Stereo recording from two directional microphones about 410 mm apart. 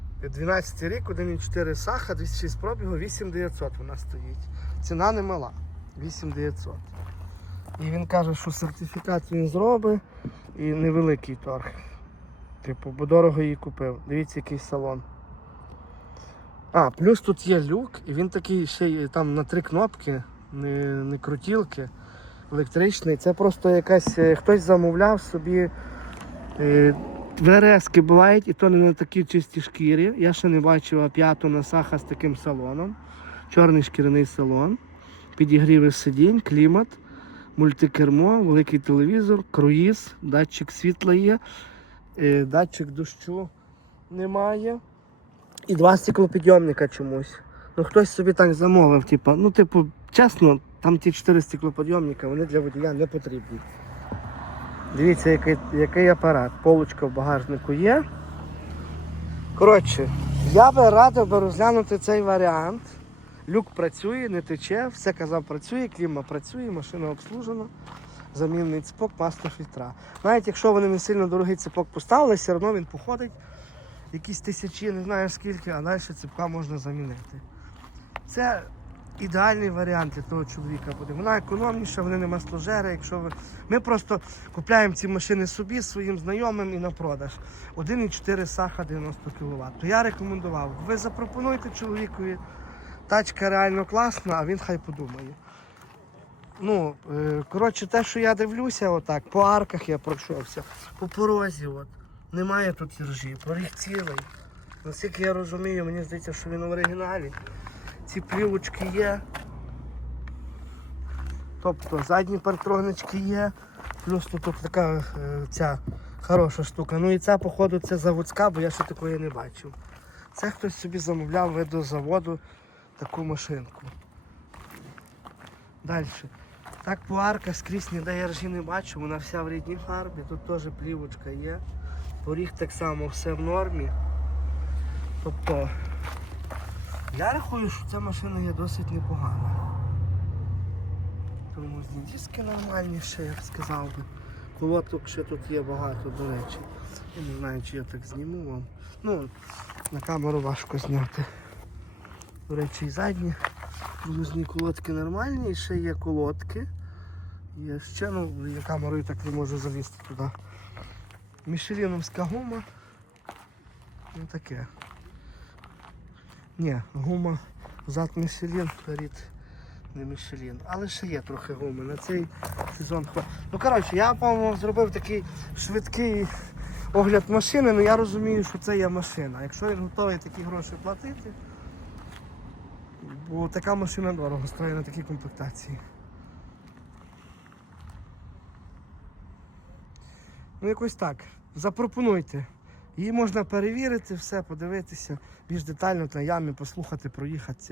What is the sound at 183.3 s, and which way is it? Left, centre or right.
Speech, centre.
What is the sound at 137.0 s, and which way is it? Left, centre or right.
Speech, centre.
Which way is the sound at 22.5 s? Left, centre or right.
Centre.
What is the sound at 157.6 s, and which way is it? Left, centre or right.
Speech, centre.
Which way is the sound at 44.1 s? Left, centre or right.
Centre.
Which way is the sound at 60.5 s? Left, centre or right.
Centre.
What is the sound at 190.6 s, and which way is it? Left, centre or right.
Speech, centre.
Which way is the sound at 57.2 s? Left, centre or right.
Centre.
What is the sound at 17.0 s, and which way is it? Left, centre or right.
Speech, centre.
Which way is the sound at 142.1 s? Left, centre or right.
Centre.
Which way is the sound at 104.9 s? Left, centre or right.
Centre.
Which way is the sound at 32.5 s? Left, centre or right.
Centre.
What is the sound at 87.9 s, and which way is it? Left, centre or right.
Speech, centre.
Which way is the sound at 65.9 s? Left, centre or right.
Centre.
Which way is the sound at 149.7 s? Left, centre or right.
Centre.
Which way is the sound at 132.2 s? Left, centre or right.
Centre.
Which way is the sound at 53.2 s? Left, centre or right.
Right.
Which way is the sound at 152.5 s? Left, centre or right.
Centre.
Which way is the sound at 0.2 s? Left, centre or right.
Centre.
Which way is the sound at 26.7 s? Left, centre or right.
Centre.